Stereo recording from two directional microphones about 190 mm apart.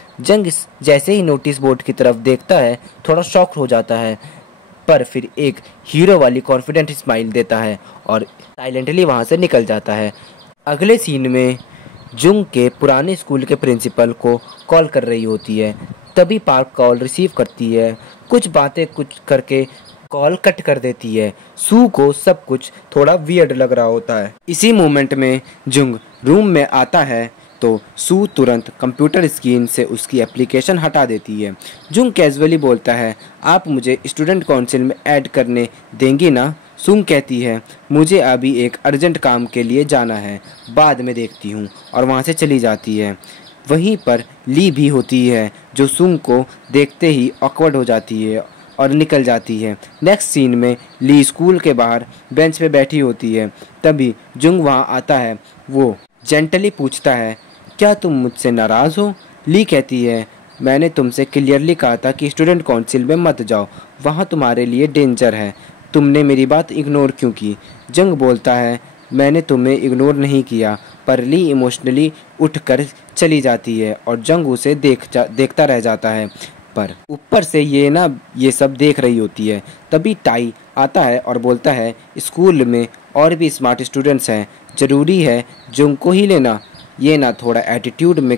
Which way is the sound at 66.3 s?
40° left (ahead or behind).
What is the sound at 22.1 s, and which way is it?
Speech, 50° left (ahead or behind).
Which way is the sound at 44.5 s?
45° left (ahead or behind).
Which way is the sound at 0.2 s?
45° left (ahead or behind).